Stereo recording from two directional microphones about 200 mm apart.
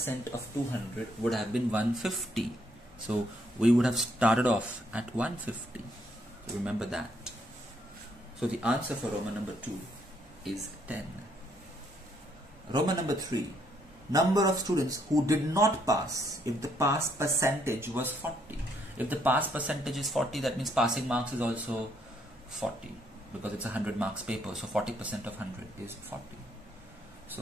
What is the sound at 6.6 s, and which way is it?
Speech, centre (ahead or behind).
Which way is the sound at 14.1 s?
20° right (ahead or behind).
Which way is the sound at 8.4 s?
5° right (ahead or behind).